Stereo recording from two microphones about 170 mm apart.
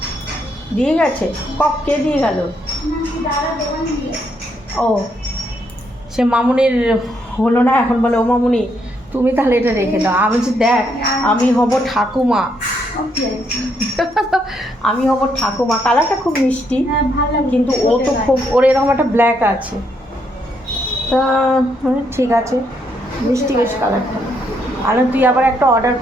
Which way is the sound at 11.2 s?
5° left (ahead or behind).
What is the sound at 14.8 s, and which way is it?
Speech, centre (ahead or behind).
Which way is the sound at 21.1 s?
5° left (ahead or behind).